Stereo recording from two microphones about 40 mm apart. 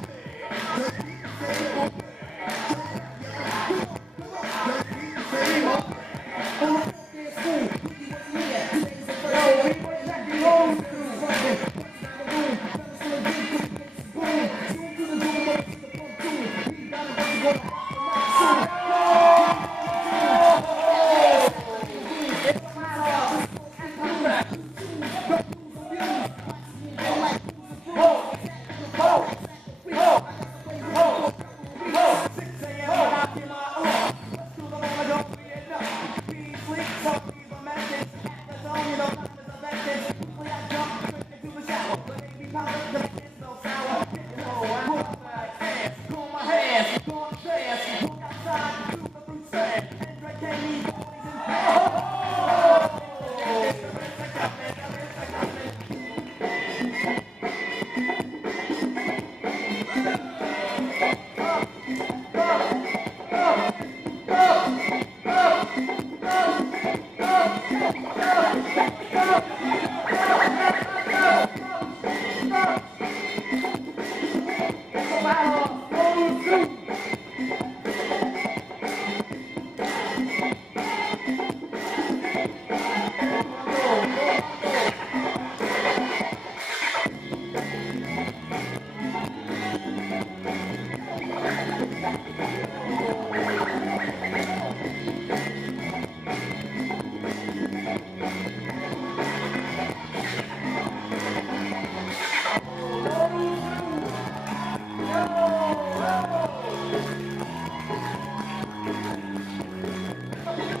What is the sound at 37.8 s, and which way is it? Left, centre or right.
Music, centre.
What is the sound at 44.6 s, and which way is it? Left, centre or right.
Music, centre.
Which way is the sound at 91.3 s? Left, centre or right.
Centre.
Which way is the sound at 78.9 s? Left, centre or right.
Centre.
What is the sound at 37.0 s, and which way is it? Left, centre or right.
Music, right.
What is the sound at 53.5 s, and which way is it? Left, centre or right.
Music, centre.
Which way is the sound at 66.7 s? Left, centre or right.
Centre.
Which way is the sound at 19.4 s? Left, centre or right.
Centre.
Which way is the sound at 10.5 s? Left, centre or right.
Centre.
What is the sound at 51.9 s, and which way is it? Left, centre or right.
Crowd, left.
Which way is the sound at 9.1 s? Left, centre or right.
Right.